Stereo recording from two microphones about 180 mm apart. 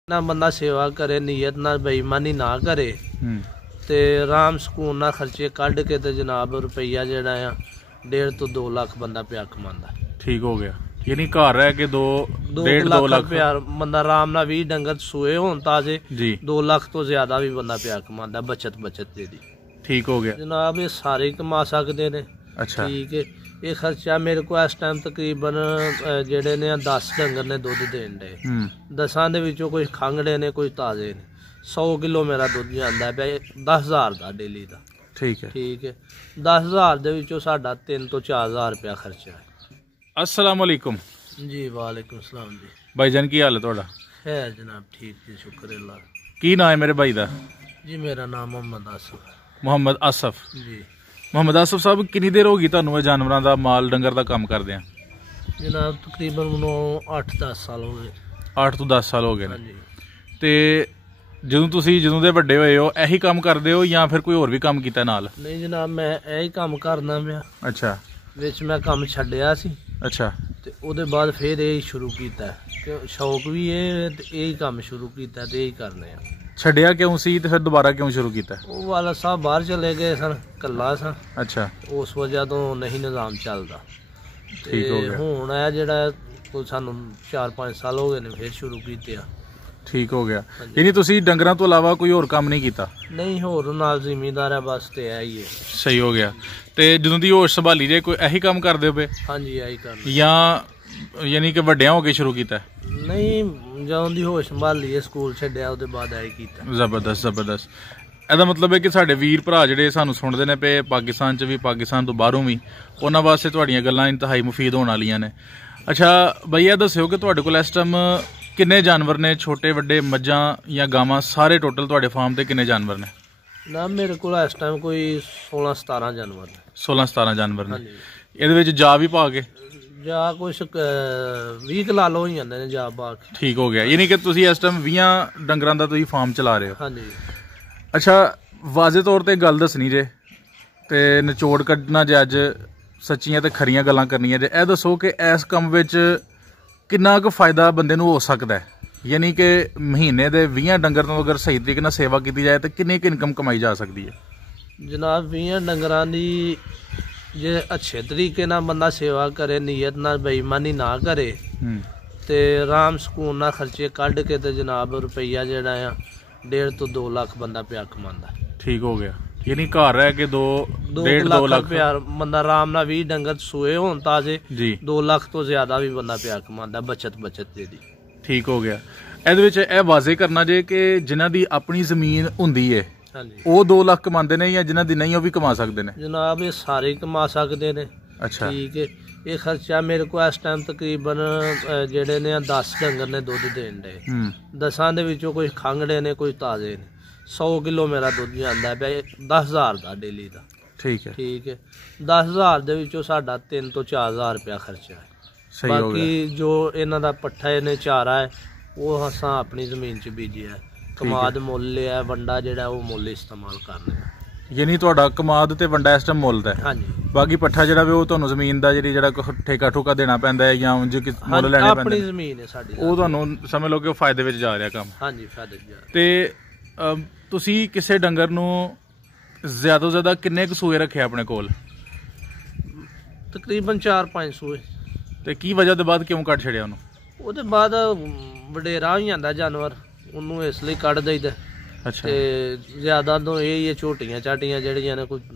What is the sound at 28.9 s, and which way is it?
Speech, 5° right (ahead or behind).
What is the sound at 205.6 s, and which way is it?
Speech, 20° left (ahead or behind).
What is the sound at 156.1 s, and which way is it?
Speech, 5° right (ahead or behind).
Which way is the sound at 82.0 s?
Centre (ahead or behind).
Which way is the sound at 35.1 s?
20° left (ahead or behind).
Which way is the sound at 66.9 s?
5° right (ahead or behind).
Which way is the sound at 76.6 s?
15° left (ahead or behind).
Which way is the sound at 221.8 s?
5° right (ahead or behind).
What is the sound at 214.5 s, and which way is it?
Speech, 20° left (ahead or behind).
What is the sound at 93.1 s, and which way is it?
A man's voice, 5° right (ahead or behind).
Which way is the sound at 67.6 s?
15° left (ahead or behind).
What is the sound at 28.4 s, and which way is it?
Speech, 15° left (ahead or behind).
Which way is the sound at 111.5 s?
5° right (ahead or behind).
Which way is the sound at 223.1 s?
5° left (ahead or behind).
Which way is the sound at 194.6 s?
5° right (ahead or behind).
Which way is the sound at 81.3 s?
20° left (ahead or behind).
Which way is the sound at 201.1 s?
Centre (ahead or behind).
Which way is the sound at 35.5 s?
Centre (ahead or behind).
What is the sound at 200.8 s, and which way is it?
Speech, 20° left (ahead or behind).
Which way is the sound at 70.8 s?
5° right (ahead or behind).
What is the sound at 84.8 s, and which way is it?
Speech, centre (ahead or behind).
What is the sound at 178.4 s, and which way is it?
Speech, 5° right (ahead or behind).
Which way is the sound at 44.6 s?
5° right (ahead or behind).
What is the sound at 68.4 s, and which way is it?
Speech, 5° right (ahead or behind).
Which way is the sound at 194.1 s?
20° left (ahead or behind).